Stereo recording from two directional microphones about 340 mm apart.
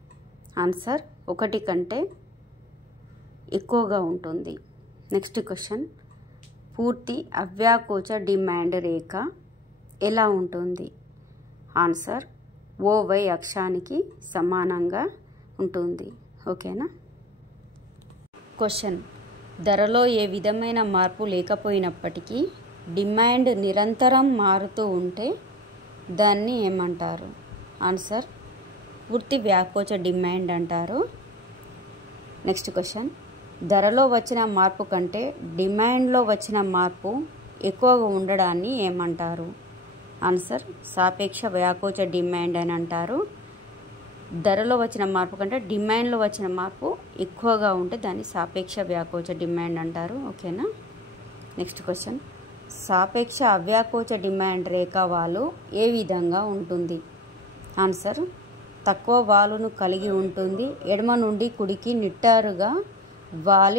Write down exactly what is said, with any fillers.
Answer ఒకటి కంటే ఎక్కువగా ఉంటుంది. నెక్స్ట్ క్వశ్చన్, పూర్తి అవ్యాకోచ డిమాండ్ రేఖ ఎలా ఉంటుంది? ఆన్సర్ ఓవై అక్షానికి సమానంగా ఉంటుంది. ఓకేనా? క్వశ్చన్, ధరలో ఏ విధమైన మార్పు లేకపోయినప్పటికీ డిమాండ్ నిరంతరం మారుతూ ఉంటే దాన్ని ఏమంటారు? ఆన్సర్ పూర్తి వ్యాకోచ డిమాండ్ అంటారు. నెక్స్ట్ క్వశ్చన్, ధరలో వచ్చిన మార్పు కంటే డిమాండ్లో వచ్చిన మార్పు ఎక్కువగా ఉండడాన్ని ఏమంటారు? ఆన్సర్ సాపేక్ష వ్యాకోచ డిమాండ్ అని అంటారు. ధరలో వచ్చిన మార్పు కంటే డిమాండ్లో వచ్చిన మార్పు ఎక్కువగా ఉంటే దాన్ని సాపేక్ష వ్యాకోచ డిమాండ్ అంటారు. ఓకేనా? నెక్స్ట్ క్వశ్చన్, సాపేక్ష అవ్యాకోచ డిమాండ్ రేఖ వాలు ఏ విధంగా ఉంటుంది? ఆన్సర్ తక్కువ వాలును కలిగి ఉంటుంది. ఎడమ నుండి కుడికి నిట్టారుగా వాలి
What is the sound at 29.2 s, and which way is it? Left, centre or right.
A woman's voice, centre.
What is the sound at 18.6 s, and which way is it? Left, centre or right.
A woman's voice, centre.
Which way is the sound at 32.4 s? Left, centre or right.
Centre.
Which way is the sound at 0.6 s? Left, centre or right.
Centre.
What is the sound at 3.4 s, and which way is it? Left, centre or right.
A woman's voice, centre.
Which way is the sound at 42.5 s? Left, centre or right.
Centre.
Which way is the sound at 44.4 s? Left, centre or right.
Centre.